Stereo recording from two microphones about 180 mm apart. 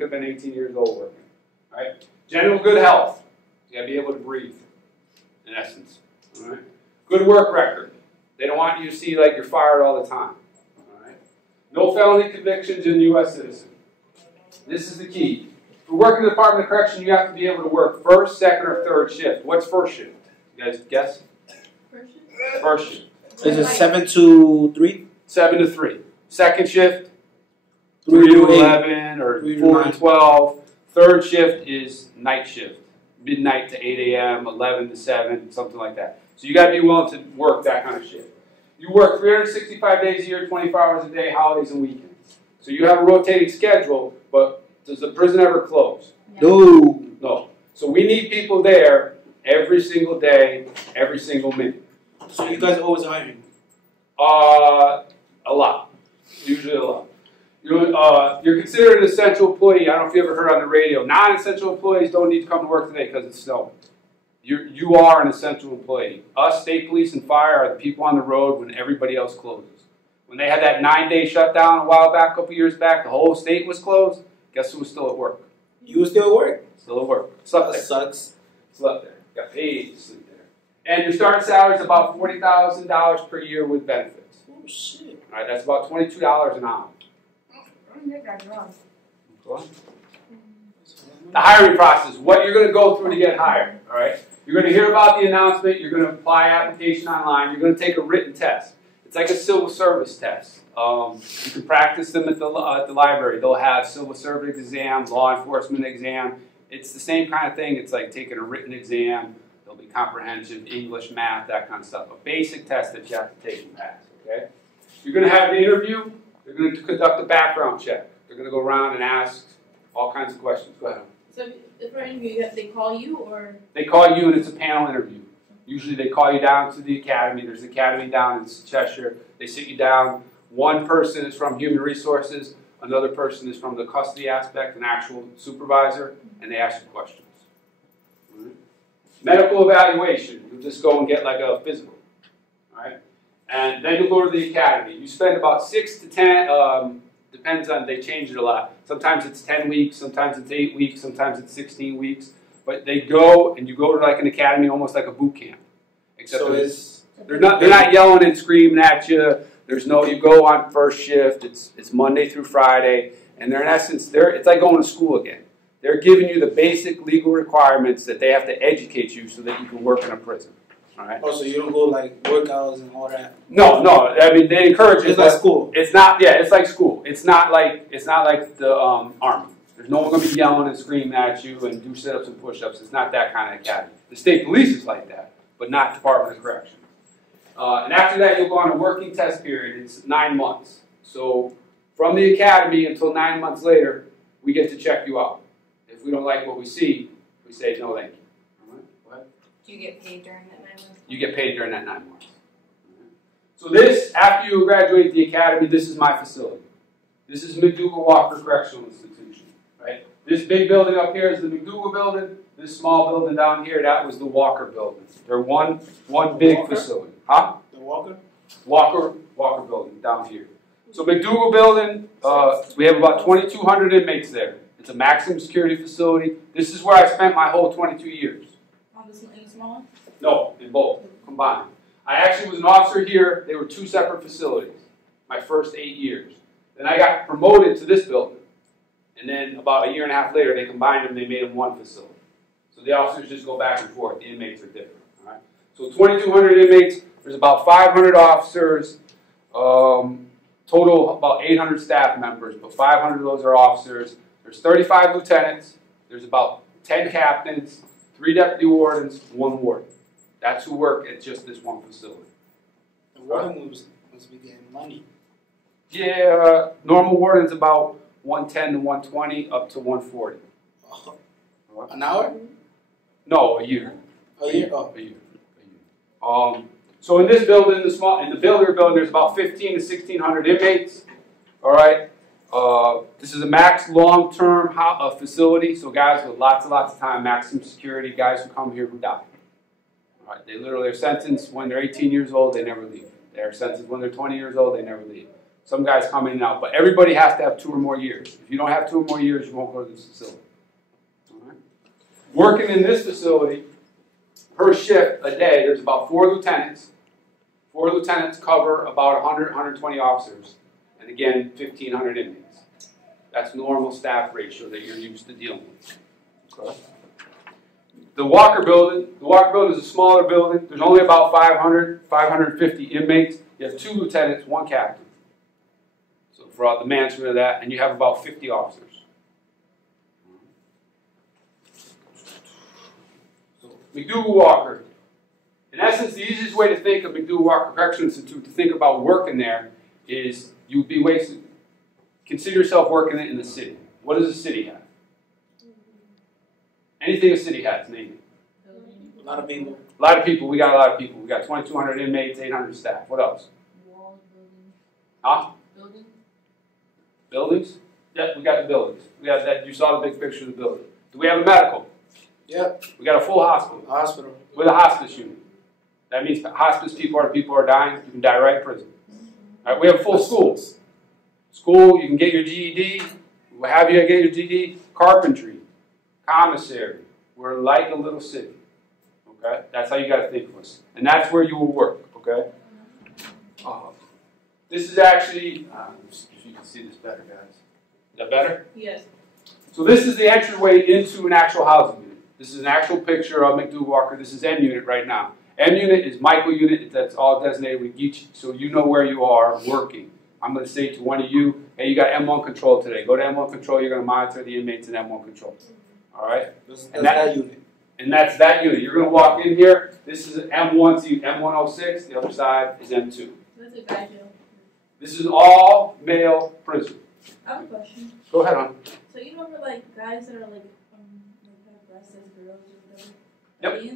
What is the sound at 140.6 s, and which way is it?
Speech, 5° left (ahead or behind).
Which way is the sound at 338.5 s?
Centre (ahead or behind).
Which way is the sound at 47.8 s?
10° left (ahead or behind).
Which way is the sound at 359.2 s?
Centre (ahead or behind).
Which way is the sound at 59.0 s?
Centre (ahead or behind).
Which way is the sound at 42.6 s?
10° left (ahead or behind).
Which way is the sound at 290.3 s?
Centre (ahead or behind).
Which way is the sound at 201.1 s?
10° left (ahead or behind).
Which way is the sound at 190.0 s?
10° left (ahead or behind).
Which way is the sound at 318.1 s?
Centre (ahead or behind).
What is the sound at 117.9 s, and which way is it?
Speech, 10° left (ahead or behind).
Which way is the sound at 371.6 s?
Centre (ahead or behind).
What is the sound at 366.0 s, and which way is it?
Speech, 5° right (ahead or behind).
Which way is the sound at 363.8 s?
25° right (ahead or behind).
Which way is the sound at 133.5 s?
Centre (ahead or behind).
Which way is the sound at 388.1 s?
45° left (ahead or behind).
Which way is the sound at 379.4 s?
Centre (ahead or behind).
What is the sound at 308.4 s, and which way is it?
Speech, 5° left (ahead or behind).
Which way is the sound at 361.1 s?
Centre (ahead or behind).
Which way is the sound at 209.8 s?
10° left (ahead or behind).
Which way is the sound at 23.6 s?
25° right (ahead or behind).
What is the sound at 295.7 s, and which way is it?
Speech, centre (ahead or behind).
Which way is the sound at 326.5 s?
5° left (ahead or behind).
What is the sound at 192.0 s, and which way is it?
A man's voice, 10° left (ahead or behind).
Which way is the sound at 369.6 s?
5° right (ahead or behind).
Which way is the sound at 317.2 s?
5° right (ahead or behind).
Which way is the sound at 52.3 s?
25° right (ahead or behind).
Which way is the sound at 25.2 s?
Centre (ahead or behind).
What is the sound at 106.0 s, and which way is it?
A man's voice, centre (ahead or behind).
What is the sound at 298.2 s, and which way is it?
Speech, centre (ahead or behind).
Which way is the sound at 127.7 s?
Centre (ahead or behind).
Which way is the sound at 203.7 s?
15° left (ahead or behind).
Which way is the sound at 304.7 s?
Centre (ahead or behind).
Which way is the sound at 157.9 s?
5° left (ahead or behind).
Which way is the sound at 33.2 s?
Centre (ahead or behind).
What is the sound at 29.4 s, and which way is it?
Speech, 30° right (ahead or behind).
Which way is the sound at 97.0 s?
5° left (ahead or behind).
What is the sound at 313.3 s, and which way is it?
Speech, centre (ahead or behind).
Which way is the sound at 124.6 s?
5° right (ahead or behind).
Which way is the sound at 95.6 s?
5° left (ahead or behind).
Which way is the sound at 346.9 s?
Centre (ahead or behind).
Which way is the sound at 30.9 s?
Centre (ahead or behind).